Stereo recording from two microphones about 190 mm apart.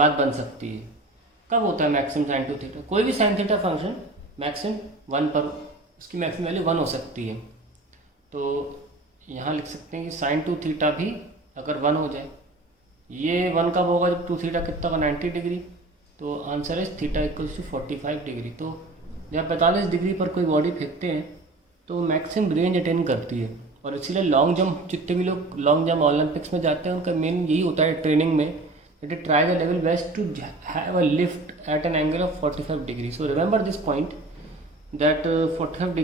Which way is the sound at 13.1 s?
40° right (ahead or behind).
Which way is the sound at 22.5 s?
40° right (ahead or behind).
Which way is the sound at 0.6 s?
40° right (ahead or behind).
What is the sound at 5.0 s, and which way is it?
Speech, 35° right (ahead or behind).